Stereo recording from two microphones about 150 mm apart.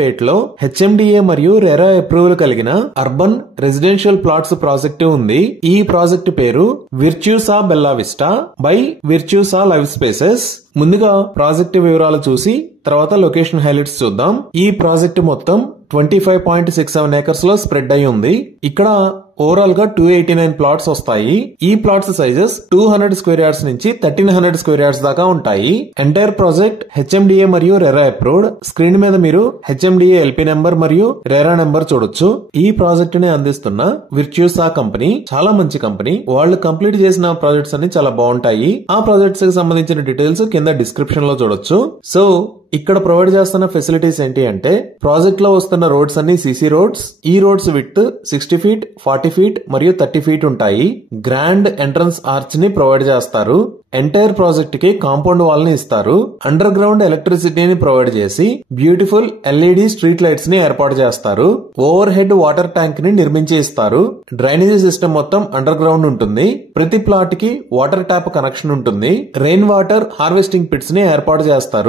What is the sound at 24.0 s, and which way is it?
Speech, 40° right (ahead or behind).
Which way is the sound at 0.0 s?
45° right (ahead or behind).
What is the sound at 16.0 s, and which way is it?
Speech, 40° right (ahead or behind).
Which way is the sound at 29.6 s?
35° right (ahead or behind).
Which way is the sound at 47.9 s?
30° right (ahead or behind).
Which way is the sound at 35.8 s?
35° right (ahead or behind).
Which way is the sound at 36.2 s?
45° right (ahead or behind).